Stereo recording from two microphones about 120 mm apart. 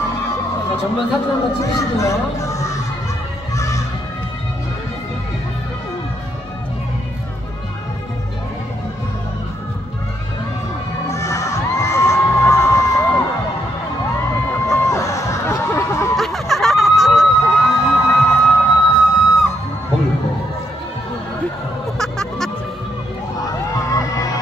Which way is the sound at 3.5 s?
25° left (ahead or behind).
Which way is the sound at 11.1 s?
25° left (ahead or behind).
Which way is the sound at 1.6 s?
25° left (ahead or behind).